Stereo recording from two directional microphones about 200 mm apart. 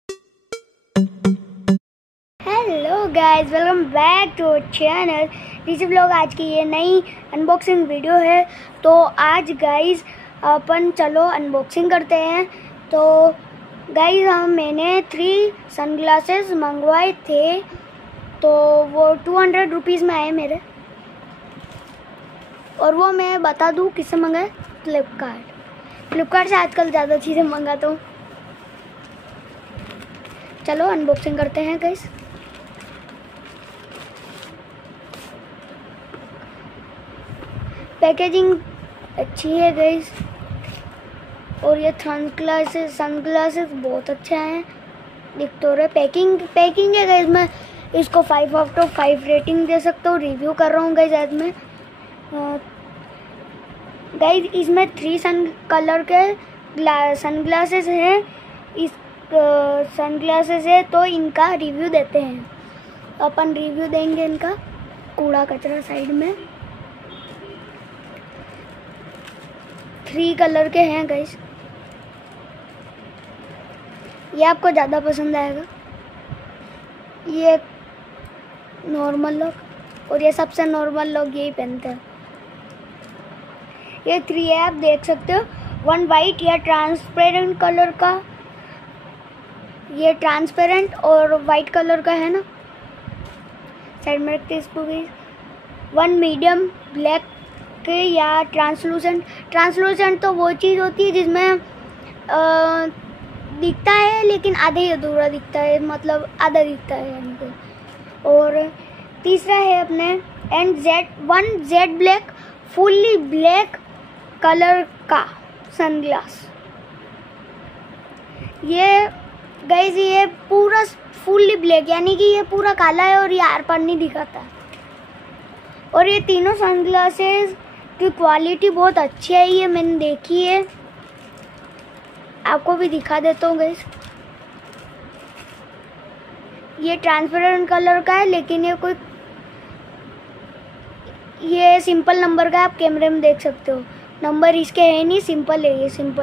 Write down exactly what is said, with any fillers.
Hello guys, welcome back to our channel DJ vlog. आज की ये नई अनबॉक्सिंग वीडियो है। तो आज गाइस अपन चलो अनबॉक्सिंग करते हैं। तो गाइस हम मैंने थ्री सनग्लासेस मंगवाए थे, तो वो टू हंड्रेड रुपीज़ में आए मेरे। और वो मैं बता दूँ किससे मंगाए, फ्लिपकार्ट फ्लिपकार्ट से आजकल ज़्यादा चीज़ें मंगाता हूँ। चलो अनबॉक्सिंग करते हैं गाइस। पैकेजिंग अच्छी है गाइस, और ये सनग्लासेस सनग्लासेस बहुत अच्छे हैं, दिख तो रहे। पैकिंग पैकिंग है गाइस, मैं इसको five out of five rating दे सकता हूँ। रिव्यू कर रहा हूँ गाइस आज मैं। गाइस इसमें थ्री सन कलर के सनग्लासेस हैं, इस सनग्लासेस है, तो इनका रिव्यू देते हैं। अपन रिव्यू देंगे इनका। कूड़ा कचरा साइड में। थ्री कलर के हैं गाइस, ये आपको ज़्यादा पसंद आएगा। ये नॉर्मल लोग, और ये सबसे नॉर्मल लोग यही पहनते हैं। ये थ्री है, आप देख सकते हो। वन वाइट या ट्रांसपेरेंट कलर का, ये ट्रांसपेरेंट और वाइट कलर का है ना। साइड में रखते इसको भी। वन मीडियम ब्लैक के या ट्रांसलूसेंट। ट्रांसलूसेंट तो वो चीज़ होती है जिसमें दिखता है लेकिन आधा ही अधूरा दिखता है, मतलब आधा दिखता है हमको। और तीसरा है अपने and Z one Z black fully black colour का सनग्लास। ये गाइस ये पूरा फुल्ली ब्लैक, यानी कि ये पूरा काला है और ये आर पार नहीं दिखाता। और ये तीनों सनग्लासेस की क्वालिटी बहुत अच्छी है, ये मैंने देखी है। आपको भी दिखा देता हूँ गाइस। ये ट्रांसपेरेंट कलर का है, लेकिन ये कोई ये सिंपल नंबर का आप कैमरे में देख सकते हो। नंबर इसके है नहीं, सिंपल है ये, सिंपल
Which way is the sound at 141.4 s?
Centre (ahead or behind).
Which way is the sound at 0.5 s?
Centre (ahead or behind).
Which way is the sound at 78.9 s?
Centre (ahead or behind).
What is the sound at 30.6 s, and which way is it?
A child's voice, centre (ahead or behind).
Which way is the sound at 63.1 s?
20° right (ahead or behind).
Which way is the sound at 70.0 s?
Centre (ahead or behind).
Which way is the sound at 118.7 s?
5° left (ahead or behind).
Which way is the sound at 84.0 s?
10° left (ahead or behind).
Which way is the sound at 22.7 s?
25° left (ahead or behind).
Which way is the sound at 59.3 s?
5° left (ahead or behind).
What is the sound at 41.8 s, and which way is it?
A woman's voice, centre (ahead or behind).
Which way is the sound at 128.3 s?
Centre (ahead or behind).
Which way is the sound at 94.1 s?
10° left (ahead or behind).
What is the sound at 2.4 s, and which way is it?
A child's voice, 5° left (ahead or behind).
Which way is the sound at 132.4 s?
Centre (ahead or behind).